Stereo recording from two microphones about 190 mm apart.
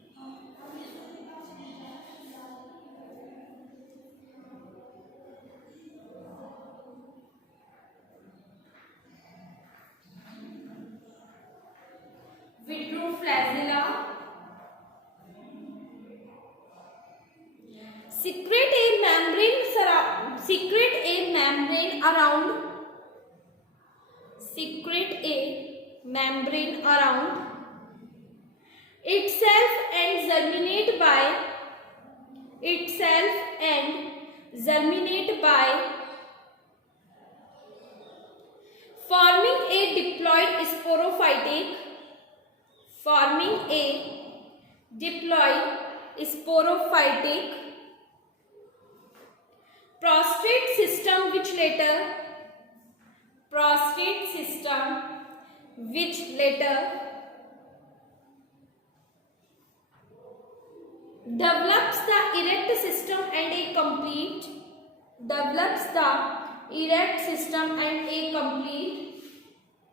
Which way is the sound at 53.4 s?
30° left (ahead or behind).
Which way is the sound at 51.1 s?
40° left (ahead or behind).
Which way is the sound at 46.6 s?
20° left (ahead or behind).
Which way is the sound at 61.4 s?
35° left (ahead or behind).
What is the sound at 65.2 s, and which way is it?
A woman's voice, 20° left (ahead or behind).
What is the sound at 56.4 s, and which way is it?
A woman's voice, 40° left (ahead or behind).